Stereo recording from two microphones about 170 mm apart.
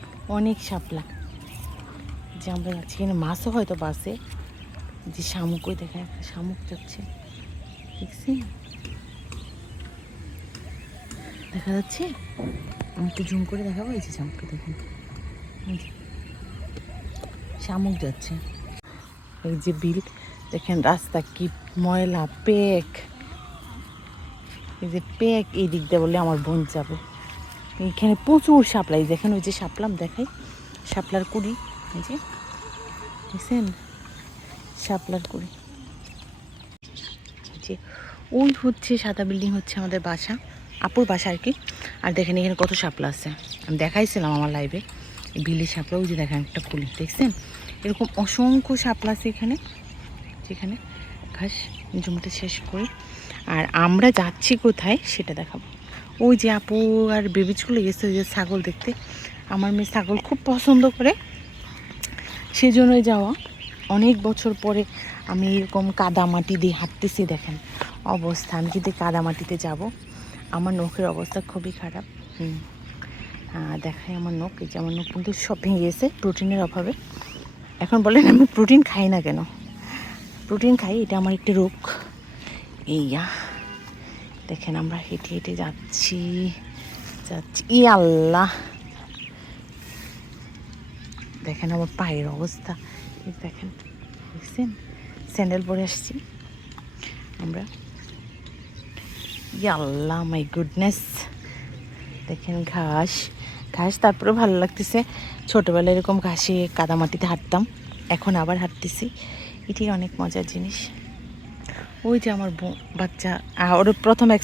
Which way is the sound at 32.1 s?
35° left (ahead or behind).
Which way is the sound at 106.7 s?
25° left (ahead or behind).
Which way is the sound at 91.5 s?
15° left (ahead or behind).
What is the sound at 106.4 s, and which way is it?
Speech, centre (ahead or behind).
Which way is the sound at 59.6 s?
5° right (ahead or behind).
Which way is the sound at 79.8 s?
15° left (ahead or behind).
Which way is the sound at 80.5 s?
20° left (ahead or behind).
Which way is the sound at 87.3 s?
25° left (ahead or behind).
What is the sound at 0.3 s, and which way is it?
Speech, centre (ahead or behind).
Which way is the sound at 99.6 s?
25° left (ahead or behind).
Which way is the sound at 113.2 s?
15° left (ahead or behind).